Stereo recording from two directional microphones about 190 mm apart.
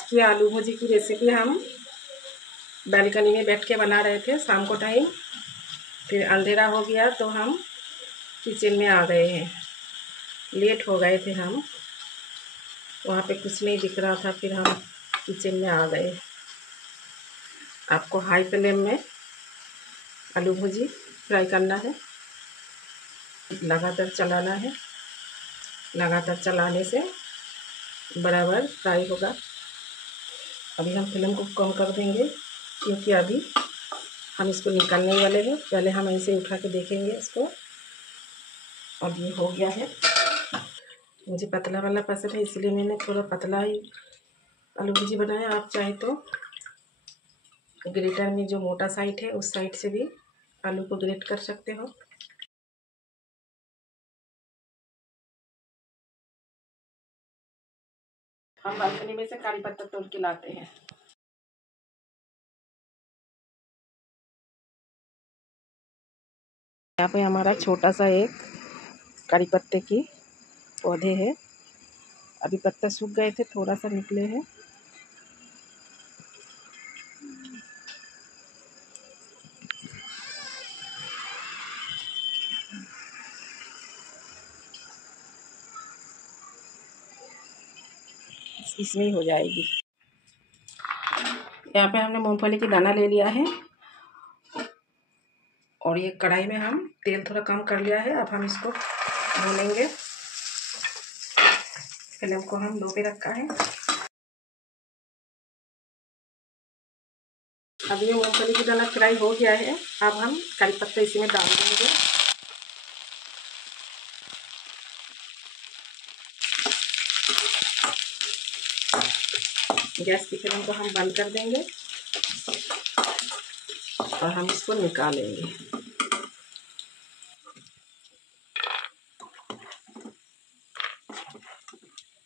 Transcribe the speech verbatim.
कि आलू भुजी की रेसिपी हम बालकनी में बैठ के बना रहे थे शाम को टाइम, फिर अंधेरा हो गया तो हम किचन में आ गए हैं। लेट हो गए थे हम, वहाँ पे कुछ नहीं दिख रहा था, फिर हम किचन में आ गए। आपको हाई फ्लेम में आलू भुजी फ्राई करना है, लगातार चलाना है। लगातार चलाने से बराबर फ्राई होगा। अभी हम फ्लेम को कम कर देंगे क्योंकि अभी हम इसको निकालने वाले हैं। पहले हम ऐसे उठा के देखेंगे इसको। अब ये हो गया है। मुझे पतला वाला पसंद है इसलिए मैंने थोड़ा पतला ही आलू भुजी बनाया। आप चाहे तो ग्रेटर में जो मोटा साइड है उस साइड से भी आलू को ग्रेट कर सकते हो। हम बालकनी में से करी पत्ता तोड़ के लाते हैं। यहाँ पे हमारा छोटा सा एक करी पत्ते की पौधे है। अभी पत्ते सूख गए थे, थोड़ा सा निकले हैं। इसमें ही हो जाएगी। यहाँ पे हमने मूंगफली की दाना ले लिया है और ये कढ़ाई में हम तेल थोड़ा कम कर लिया है। अब हम इसको भूनेंगे। फ्लेम को हम लो पे रखा है। अब ये मूंगफली की दाना फ्राई हो गया है। अब हम करी पत्ता इसी में डाल देंगे। गैस की फ्लेम को हम बंद कर देंगे और हम इसको निकालेंगे।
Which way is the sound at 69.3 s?
25° left (ahead or behind).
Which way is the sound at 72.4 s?
30° left (ahead or behind).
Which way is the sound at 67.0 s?
30° left (ahead or behind).